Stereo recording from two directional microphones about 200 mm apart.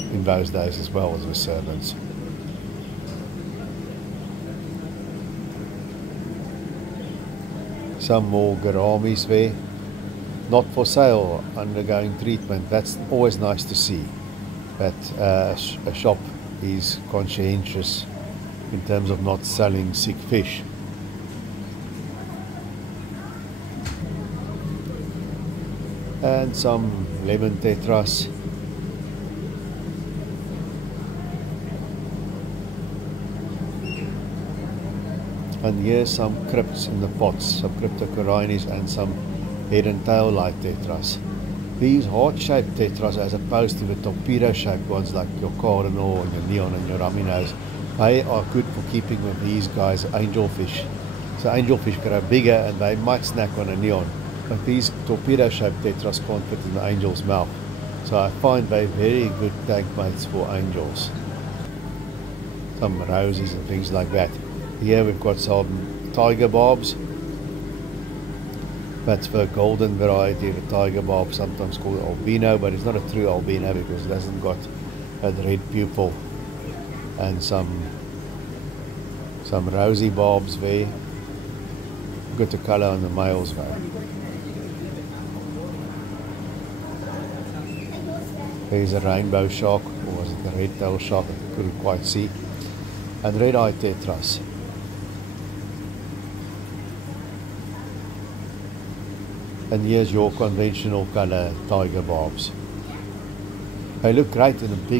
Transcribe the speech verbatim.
in those days as well as the servants. Some more gouramis there, not for sale, undergoing treatment. That's always nice to see, that uh, a shop is conscientious in terms of not selling sick fish. And some lemon tetras. And here's some crypts in the pots, some cryptocorynes and some head and tail light tetras. These heart-shaped tetras, as opposed to the torpedo-shaped ones like your cardinal and your neon and your raminos, they are good for keeping with these guys angelfish. So angelfish grow bigger and they might snack on a neon, but these torpedo-shaped tetras can't fit in the angel's mouth. So I find they're very good tank mates for angels. Some roses and things like that. Here we've got some tiger barbs. That's the golden variety of the tiger barb, sometimes called albino, but it's not a true albino because it hasn't got a red pupil. And some some rosy barbs there. Got the colour on the males though. There's a rainbow shark, or was it a red tail shark? I couldn't quite see. And red-eye tetras. And here's your conventional colour tiger barbs. They look great in a big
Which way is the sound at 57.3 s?
35° right (ahead or behind).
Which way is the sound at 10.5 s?
30° right (ahead or behind).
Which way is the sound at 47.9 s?
30° right (ahead or behind).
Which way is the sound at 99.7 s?
30° right (ahead or behind).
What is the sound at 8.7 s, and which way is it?
Speech, 25° right (ahead or behind).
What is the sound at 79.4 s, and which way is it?
Speech, 30° right (ahead or behind).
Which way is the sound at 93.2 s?
30° right (ahead or behind).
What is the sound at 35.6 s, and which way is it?
Speech, 35° right (ahead or behind).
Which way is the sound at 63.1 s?
35° right (ahead or behind).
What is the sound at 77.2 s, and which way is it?
Speech, 30° right (ahead or behind).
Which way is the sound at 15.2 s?
30° right (ahead or behind).